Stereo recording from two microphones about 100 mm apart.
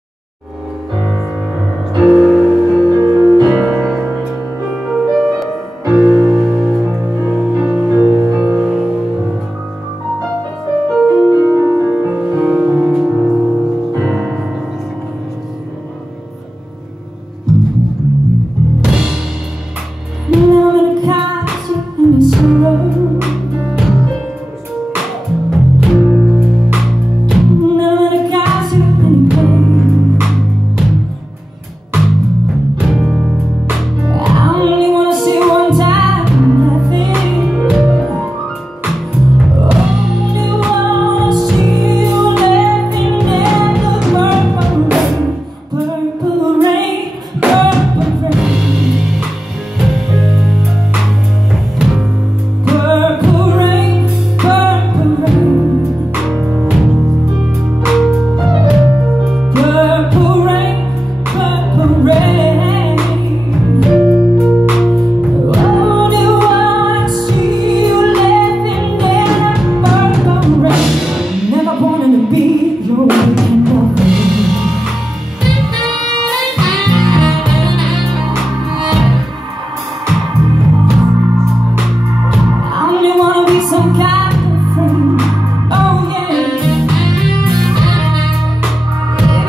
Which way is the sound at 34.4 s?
45° right (ahead or behind).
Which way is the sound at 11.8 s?
5° right (ahead or behind).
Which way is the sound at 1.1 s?
Centre (ahead or behind).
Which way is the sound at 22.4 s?
Centre (ahead or behind).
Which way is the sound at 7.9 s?
15° right (ahead or behind).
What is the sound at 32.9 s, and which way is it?
Music, centre (ahead or behind).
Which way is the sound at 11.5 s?
15° right (ahead or behind).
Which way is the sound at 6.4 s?
20° right (ahead or behind).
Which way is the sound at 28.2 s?
45° right (ahead or behind).